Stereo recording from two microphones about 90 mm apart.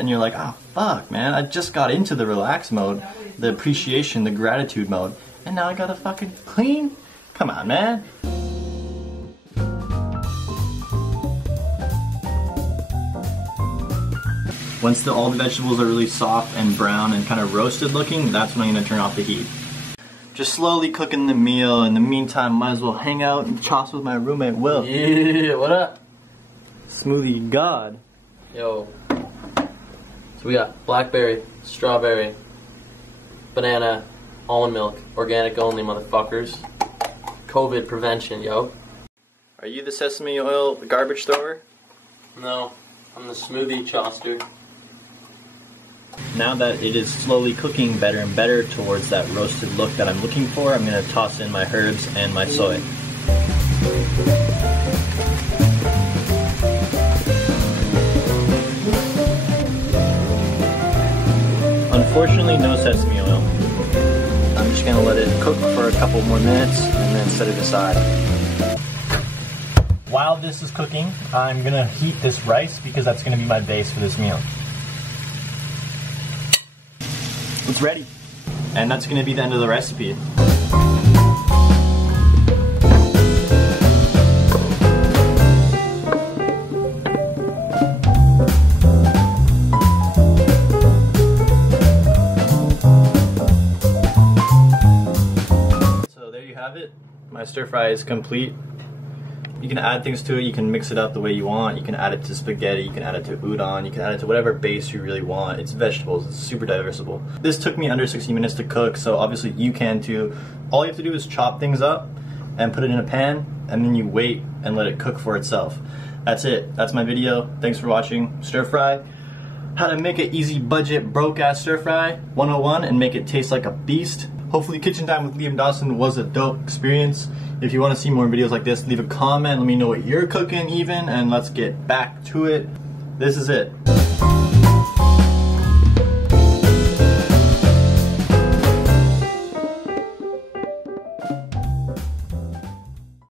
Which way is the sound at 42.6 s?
20° left (ahead or behind).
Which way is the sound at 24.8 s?
20° left (ahead or behind).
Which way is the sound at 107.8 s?
10° right (ahead or behind).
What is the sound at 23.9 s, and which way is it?
A man's voice, 15° right (ahead or behind).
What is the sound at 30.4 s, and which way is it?
Speech, 20° left (ahead or behind).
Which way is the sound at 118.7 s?
20° right (ahead or behind).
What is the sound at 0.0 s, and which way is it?
Speech, 15° right (ahead or behind).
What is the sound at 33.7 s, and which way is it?
Speech, 15° left (ahead or behind).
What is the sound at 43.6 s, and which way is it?
Speech, 25° right (ahead or behind).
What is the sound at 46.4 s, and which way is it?
Speech, 20° left (ahead or behind).